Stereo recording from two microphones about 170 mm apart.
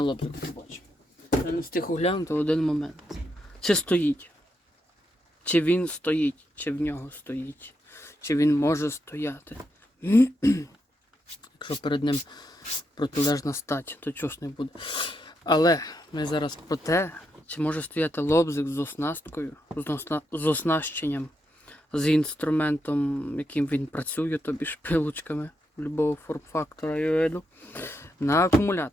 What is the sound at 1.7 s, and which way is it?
Speech, 60° left (ahead or behind).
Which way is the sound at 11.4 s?
30° left (ahead or behind).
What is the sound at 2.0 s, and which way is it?
Speech, 35° left (ahead or behind).